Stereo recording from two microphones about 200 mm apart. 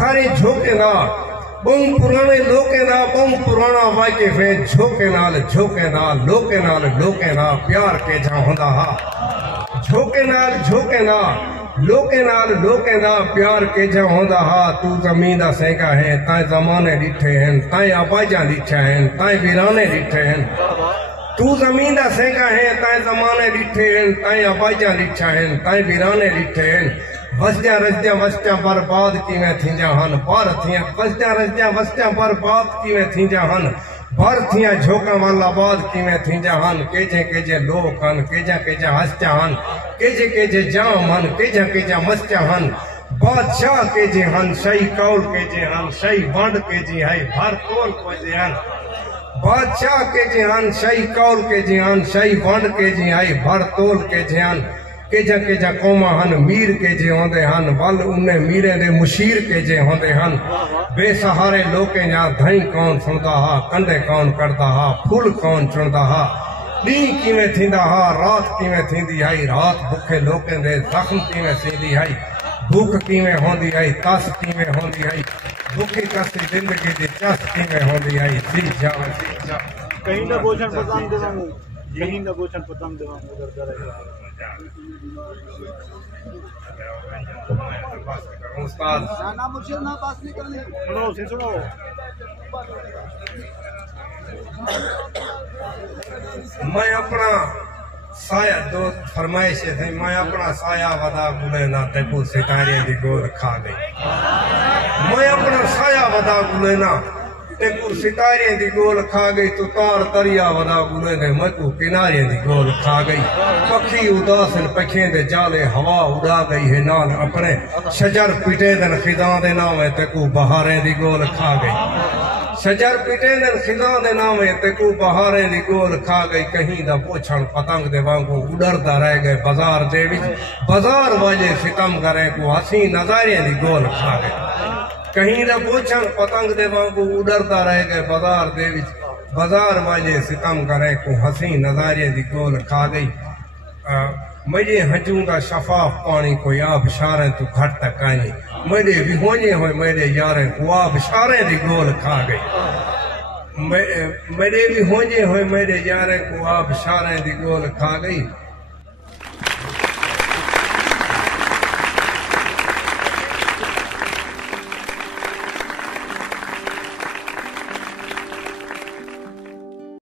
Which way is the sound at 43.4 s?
50° right (ahead or behind).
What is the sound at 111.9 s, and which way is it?
A man's voice, 50° right (ahead or behind).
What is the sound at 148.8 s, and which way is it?
A man's voice, 50° right (ahead or behind).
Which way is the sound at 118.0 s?
50° right (ahead or behind).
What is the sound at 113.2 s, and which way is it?
A man's voice, 50° left (ahead or behind).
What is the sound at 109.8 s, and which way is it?
A man's voice, 50° right (ahead or behind).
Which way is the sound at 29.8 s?
50° right (ahead or behind).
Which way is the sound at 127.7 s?
50° right (ahead or behind).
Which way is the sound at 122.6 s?
50° right (ahead or behind).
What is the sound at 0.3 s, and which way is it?
A man's voice, 50° right (ahead or behind).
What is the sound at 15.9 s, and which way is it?
A man's voice, 50° right (ahead or behind).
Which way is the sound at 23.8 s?
50° right (ahead or behind).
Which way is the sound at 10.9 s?
50° right (ahead or behind).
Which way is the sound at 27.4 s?
50° right (ahead or behind).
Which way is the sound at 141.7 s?
50° right (ahead or behind).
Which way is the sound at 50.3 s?
50° right (ahead or behind).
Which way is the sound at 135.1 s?
50° right (ahead or behind).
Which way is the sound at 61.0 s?
50° right (ahead or behind).